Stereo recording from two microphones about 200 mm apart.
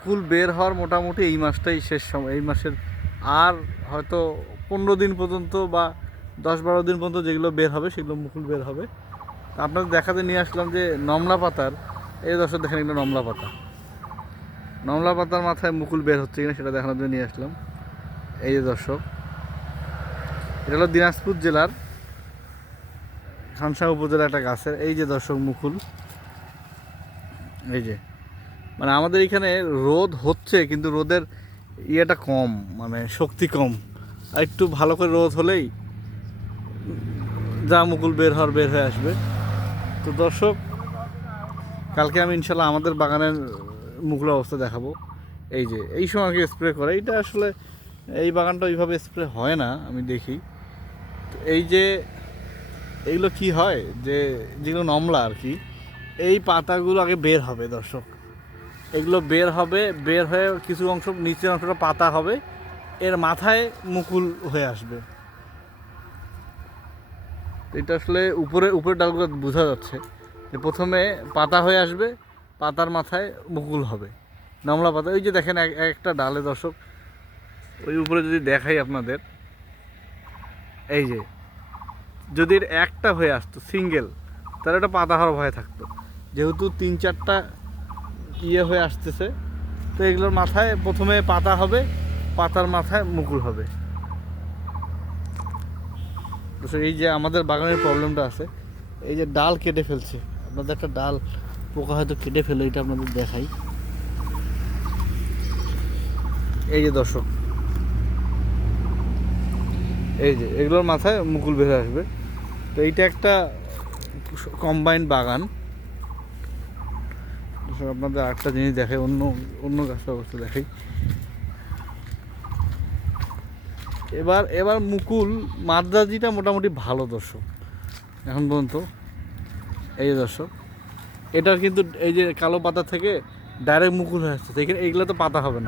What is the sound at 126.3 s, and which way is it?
Speech, 15° left (ahead or behind).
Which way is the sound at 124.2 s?
20° left (ahead or behind).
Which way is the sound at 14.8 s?
20° left (ahead or behind).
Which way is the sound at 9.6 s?
10° left (ahead or behind).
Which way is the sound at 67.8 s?
20° left (ahead or behind).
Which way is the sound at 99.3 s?
35° left (ahead or behind).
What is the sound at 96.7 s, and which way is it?
Speech, 30° left (ahead or behind).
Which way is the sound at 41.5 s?
15° left (ahead or behind).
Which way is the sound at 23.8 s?
20° left (ahead or behind).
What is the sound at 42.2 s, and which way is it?
Speech, 20° left (ahead or behind).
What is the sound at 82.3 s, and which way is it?
Speech, 10° right (ahead or behind).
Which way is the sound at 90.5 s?
25° right (ahead or behind).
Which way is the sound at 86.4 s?
25° right (ahead or behind).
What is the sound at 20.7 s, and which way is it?
Speech, 20° left (ahead or behind).